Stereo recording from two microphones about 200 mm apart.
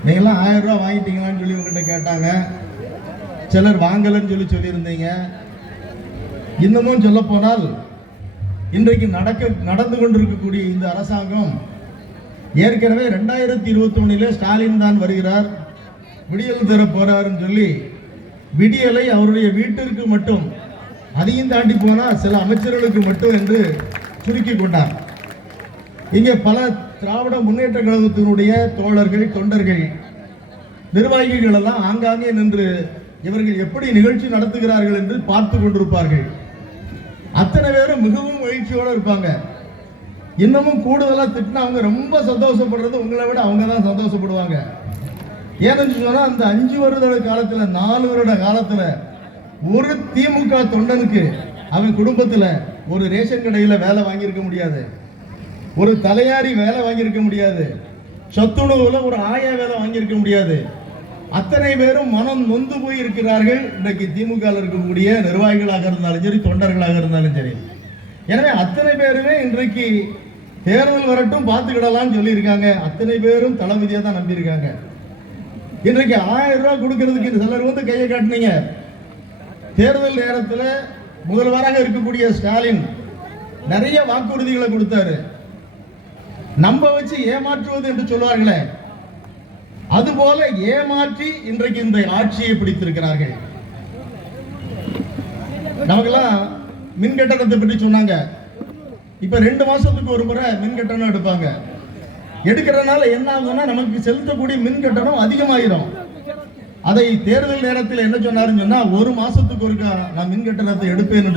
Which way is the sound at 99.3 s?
50° right (ahead or behind).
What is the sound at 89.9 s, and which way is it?
A man's voice, 45° right (ahead or behind).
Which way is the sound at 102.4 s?
50° right (ahead or behind).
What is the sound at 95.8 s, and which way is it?
A man's voice, 55° right (ahead or behind).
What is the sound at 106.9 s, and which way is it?
A man's voice, 45° right (ahead or behind).